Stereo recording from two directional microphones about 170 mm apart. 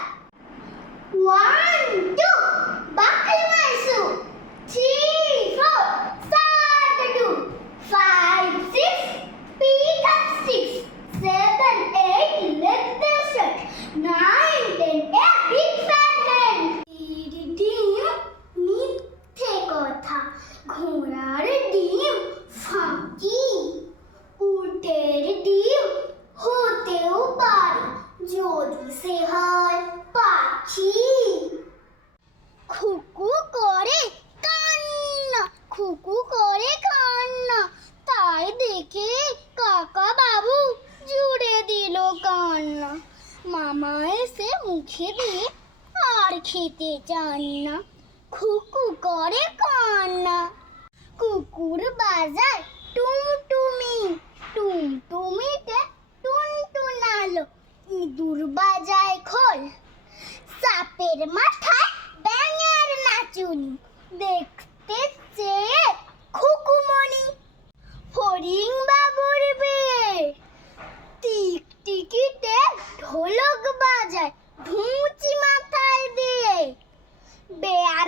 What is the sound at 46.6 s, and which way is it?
A child's voice, 25° right (ahead or behind).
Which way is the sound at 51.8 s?
20° right (ahead or behind).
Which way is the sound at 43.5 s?
25° right (ahead or behind).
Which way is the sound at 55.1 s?
20° right (ahead or behind).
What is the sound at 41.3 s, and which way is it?
Child singing, 25° right (ahead or behind).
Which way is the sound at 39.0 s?
25° right (ahead or behind).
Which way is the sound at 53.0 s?
15° right (ahead or behind).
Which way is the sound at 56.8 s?
20° right (ahead or behind).